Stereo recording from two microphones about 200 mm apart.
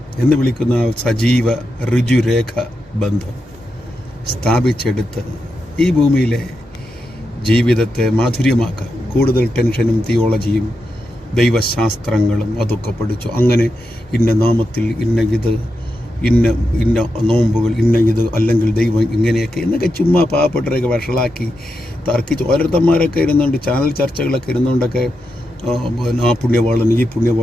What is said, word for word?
എന്ന് വിളിക്കുന്ന സജീവ ഋജുരേഖ ബന്ധം സ്ഥാപിച്ചെടുത്ത് ഈ ഭൂമിയിലെ ജീവിതത്തെ മാധുര്യമാക്കാൻ കൂടുതൽ ടെൻഷനും തിയോളജിയും ദൈവശാസ്ത്രങ്ങളും അതൊക്കെ പഠിച്ചു. അങ്ങനെ ഇന്ന നാമത്തിൽ ഇന്ന ഇത് ഇന്ന ഇന്ന നോമ്പുകൾ ഇന്ന ഇത് അല്ലെങ്കിൽ ദൈവം ഇങ്ങനെയൊക്കെ എന്നൊക്കെ ചുമ്മാ പാവപ്പെട്ടവരൊക്കെ വഷളാക്കി തർക്കിച്ച് ഓരോരുത്തന്മാരൊക്കെ ഇരുന്നുകൊണ്ട് ചാനൽ ചർച്ചകളൊക്കെ ഇരുന്നുകൊണ്ടൊക്കെ ആ പുണ്യവാളൻ ഈ പുണ്യവാളൻ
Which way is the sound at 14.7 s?
5° left (ahead or behind).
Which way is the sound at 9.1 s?
50° left (ahead or behind).